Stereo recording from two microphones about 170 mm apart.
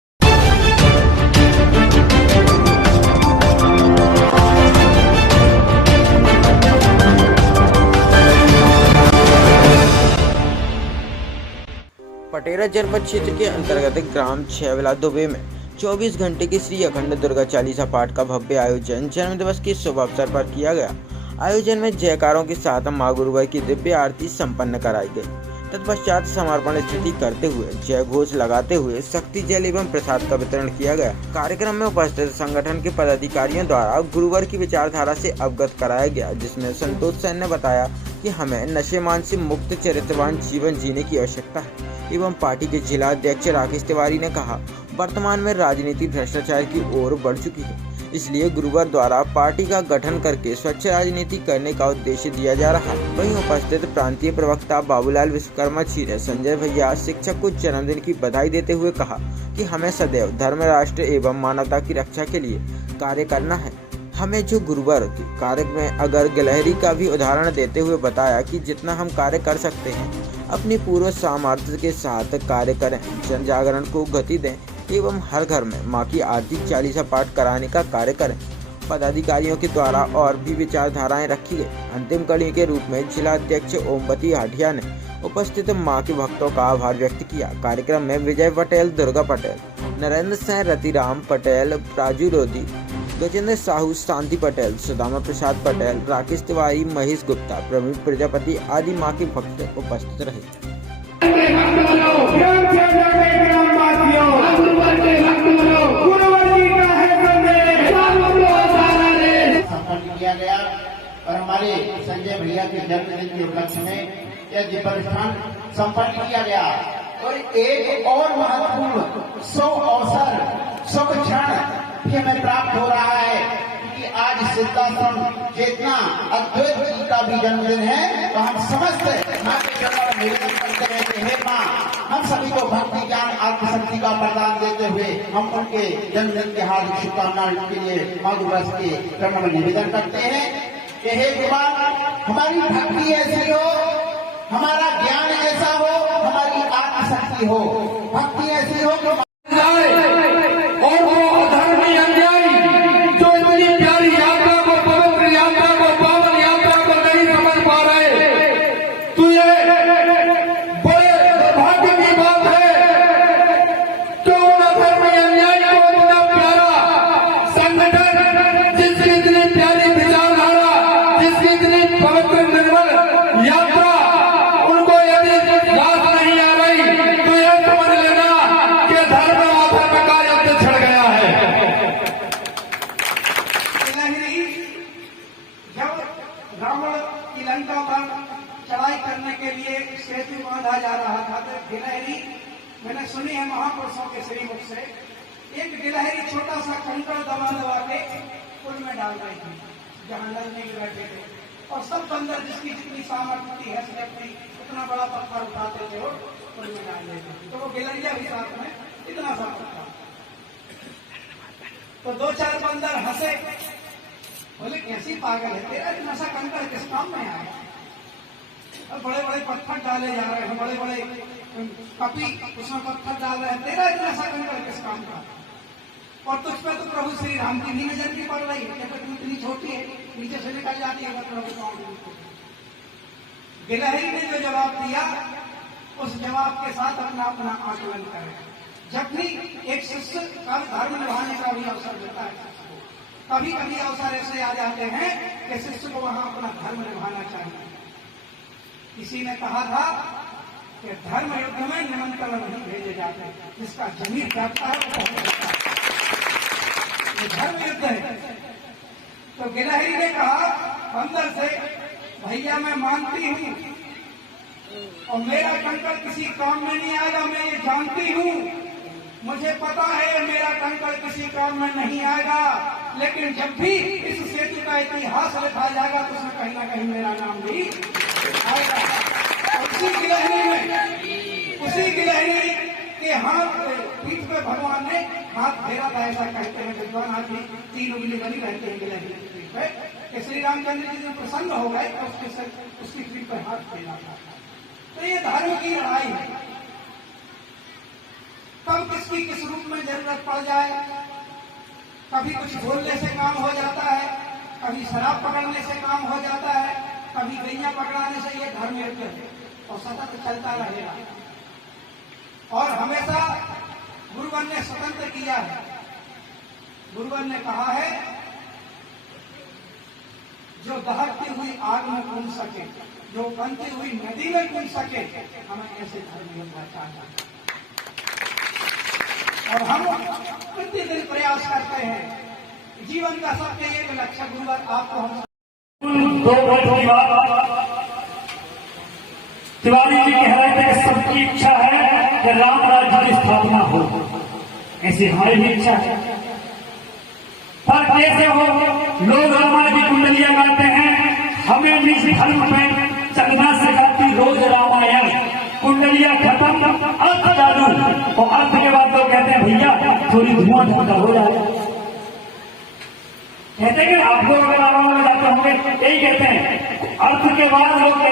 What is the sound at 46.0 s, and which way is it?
Speech, 20° right (ahead or behind).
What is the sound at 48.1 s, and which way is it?
Speech, 20° right (ahead or behind).